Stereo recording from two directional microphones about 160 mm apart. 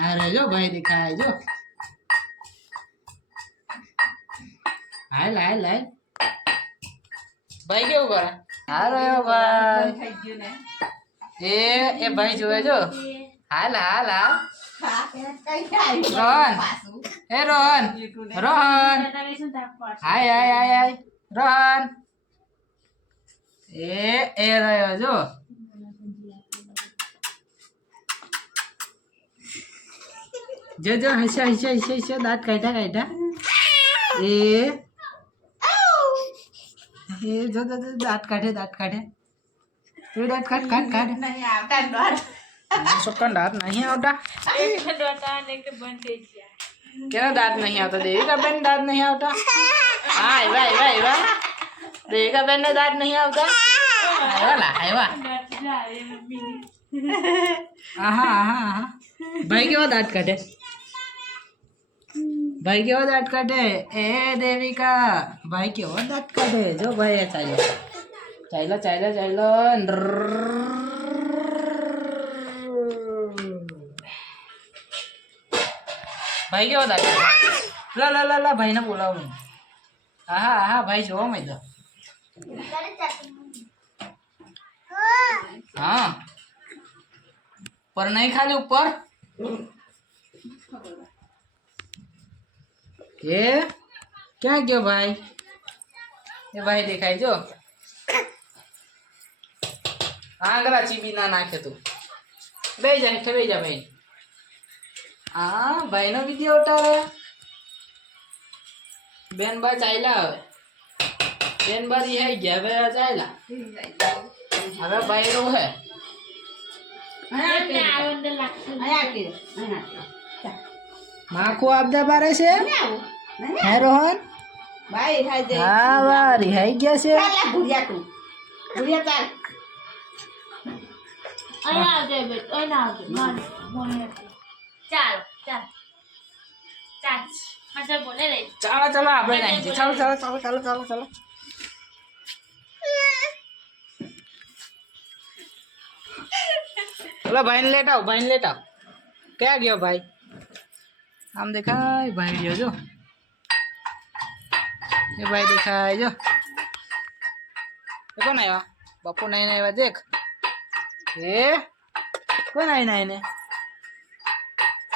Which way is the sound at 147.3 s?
15° right (ahead or behind).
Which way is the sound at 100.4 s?
15° right (ahead or behind).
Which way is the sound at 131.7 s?
45° left (ahead or behind).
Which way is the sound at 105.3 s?
25° right (ahead or behind).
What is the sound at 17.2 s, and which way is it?
Music, 10° right (ahead or behind).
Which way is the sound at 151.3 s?
15° right (ahead or behind).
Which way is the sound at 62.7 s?
5° right (ahead or behind).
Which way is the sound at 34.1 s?
10° right (ahead or behind).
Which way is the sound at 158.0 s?
35° right (ahead or behind).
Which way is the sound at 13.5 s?
5° right (ahead or behind).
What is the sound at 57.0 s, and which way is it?
Speech, 10° left (ahead or behind).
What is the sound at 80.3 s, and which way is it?
Speech, 15° right (ahead or behind).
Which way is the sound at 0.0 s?
90° left.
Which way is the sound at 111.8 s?
40° right (ahead or behind).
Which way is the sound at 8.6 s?
Centre (ahead or behind).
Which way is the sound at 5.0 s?
75° left (ahead or behind).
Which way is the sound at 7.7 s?
35° left (ahead or behind).